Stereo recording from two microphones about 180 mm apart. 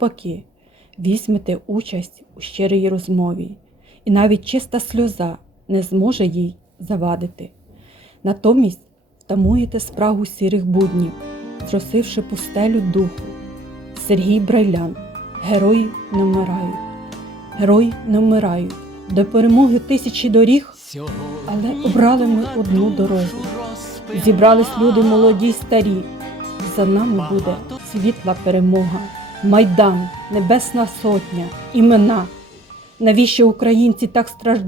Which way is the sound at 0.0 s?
30° right (ahead or behind).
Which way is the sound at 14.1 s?
30° right (ahead or behind).